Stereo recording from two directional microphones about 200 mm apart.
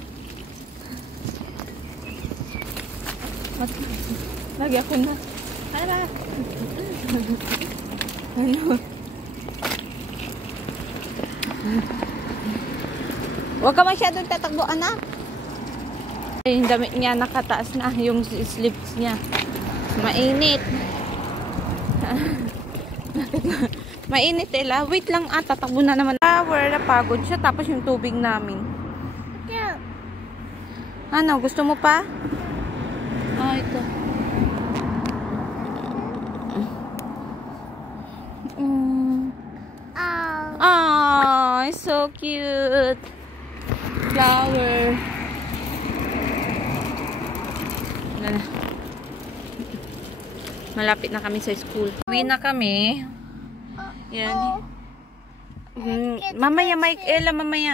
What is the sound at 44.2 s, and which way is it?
Speech, 20° right (ahead or behind).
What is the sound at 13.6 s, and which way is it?
Speech, 10° left (ahead or behind).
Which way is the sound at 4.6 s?
30° right (ahead or behind).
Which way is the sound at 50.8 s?
5° right (ahead or behind).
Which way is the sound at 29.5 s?
10° right (ahead or behind).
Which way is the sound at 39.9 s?
Centre (ahead or behind).